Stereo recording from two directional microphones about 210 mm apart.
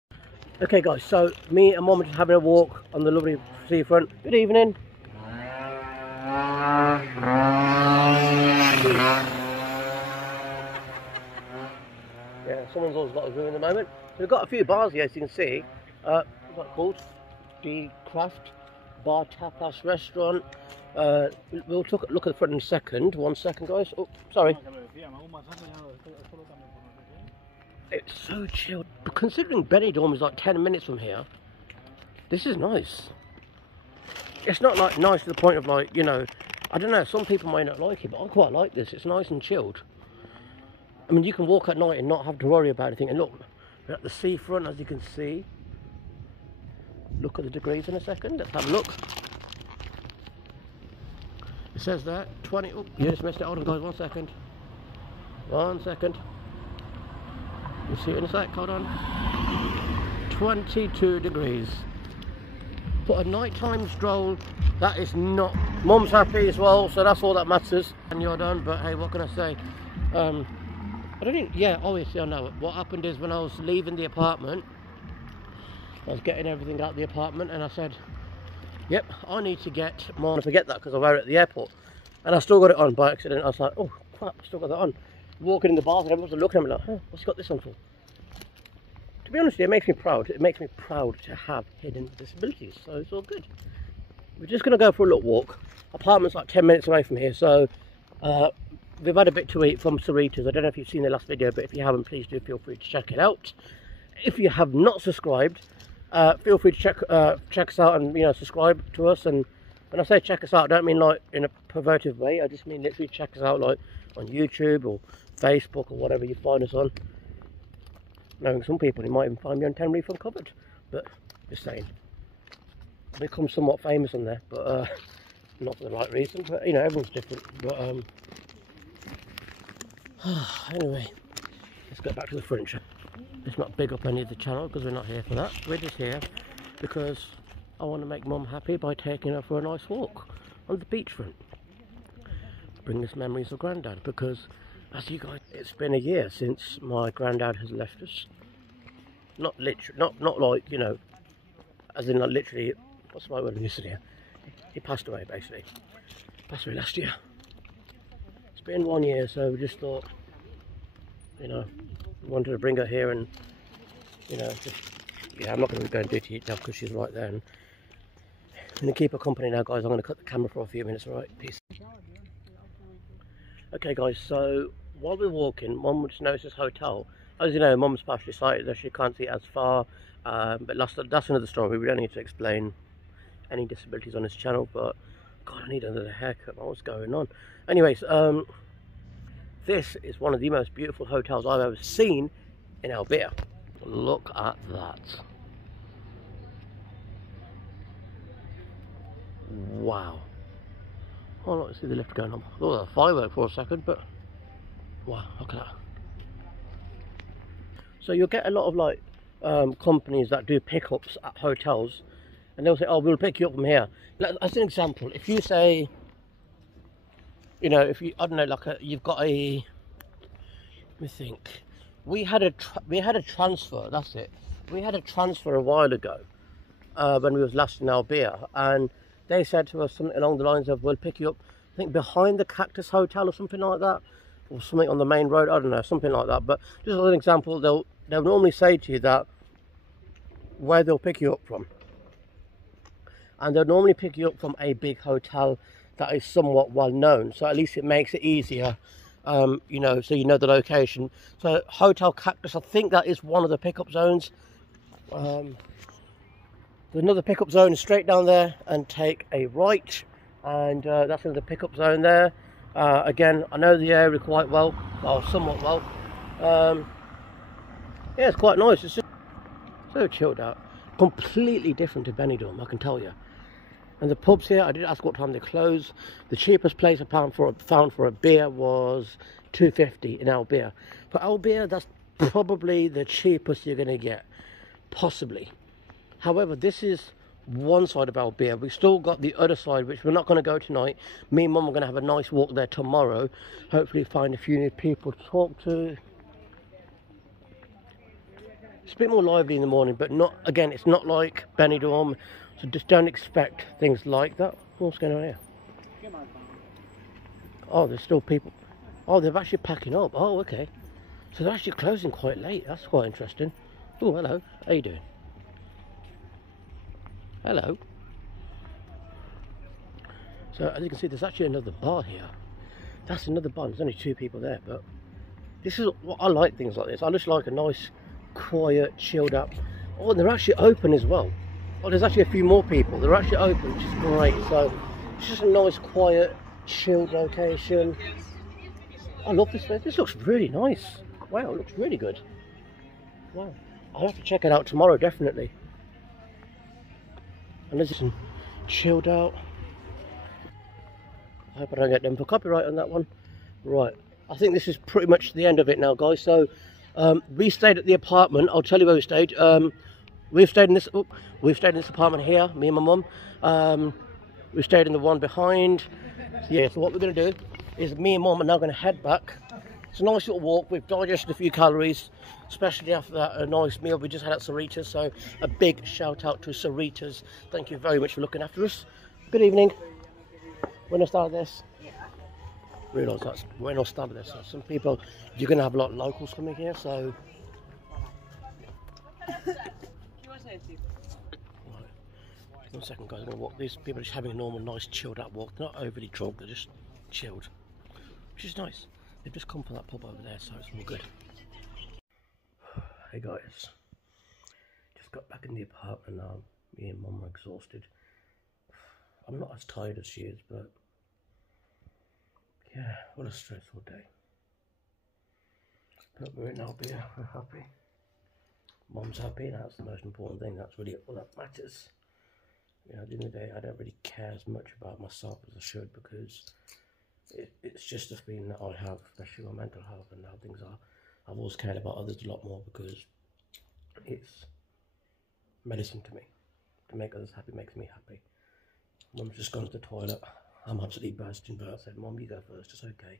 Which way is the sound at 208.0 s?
10° left (ahead or behind).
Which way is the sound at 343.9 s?
30° left (ahead or behind).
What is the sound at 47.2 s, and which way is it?
Speech, 20° left (ahead or behind).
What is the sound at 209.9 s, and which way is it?
Speech, 15° left (ahead or behind).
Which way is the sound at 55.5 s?
20° left (ahead or behind).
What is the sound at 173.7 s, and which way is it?
Speech, 15° left (ahead or behind).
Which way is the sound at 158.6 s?
20° left (ahead or behind).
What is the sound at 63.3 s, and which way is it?
Speech, 20° left (ahead or behind).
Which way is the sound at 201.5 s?
15° left (ahead or behind).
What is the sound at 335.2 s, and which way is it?
Speech, 10° left (ahead or behind).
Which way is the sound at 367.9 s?
10° left (ahead or behind).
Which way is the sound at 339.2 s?
15° left (ahead or behind).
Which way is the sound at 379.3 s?
10° right (ahead or behind).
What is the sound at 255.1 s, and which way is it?
Speech, 25° left (ahead or behind).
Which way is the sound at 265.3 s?
20° left (ahead or behind).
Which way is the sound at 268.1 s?
10° left (ahead or behind).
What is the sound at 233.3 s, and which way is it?
Speech, 20° left (ahead or behind).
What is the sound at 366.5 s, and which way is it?
A man's voice, 15° left (ahead or behind).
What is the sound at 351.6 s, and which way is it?
A man's voice, 20° left (ahead or behind).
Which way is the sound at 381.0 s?
20° right (ahead or behind).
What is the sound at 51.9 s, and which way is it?
Speech, 10° left (ahead or behind).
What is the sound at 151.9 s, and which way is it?
Speech, 15° left (ahead or behind).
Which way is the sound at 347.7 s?
15° left (ahead or behind).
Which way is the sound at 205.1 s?
25° left (ahead or behind).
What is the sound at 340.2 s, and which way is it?
Speech, centre (ahead or behind).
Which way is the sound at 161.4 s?
20° left (ahead or behind).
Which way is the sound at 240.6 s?
10° left (ahead or behind).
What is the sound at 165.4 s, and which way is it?
Speech, 5° left (ahead or behind).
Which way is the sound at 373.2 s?
5° left (ahead or behind).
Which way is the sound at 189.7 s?
15° left (ahead or behind).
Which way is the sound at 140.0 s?
15° left (ahead or behind).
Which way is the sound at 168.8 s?
5° left (ahead or behind).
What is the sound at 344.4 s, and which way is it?
Speech, 15° left (ahead or behind).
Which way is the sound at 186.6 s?
15° left (ahead or behind).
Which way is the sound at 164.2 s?
25° left (ahead or behind).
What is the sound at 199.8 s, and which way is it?
Speech, 20° left (ahead or behind).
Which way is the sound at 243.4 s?
15° left (ahead or behind).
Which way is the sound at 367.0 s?
30° left (ahead or behind).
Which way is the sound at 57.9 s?
20° left (ahead or behind).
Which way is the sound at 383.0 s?
5° left (ahead or behind).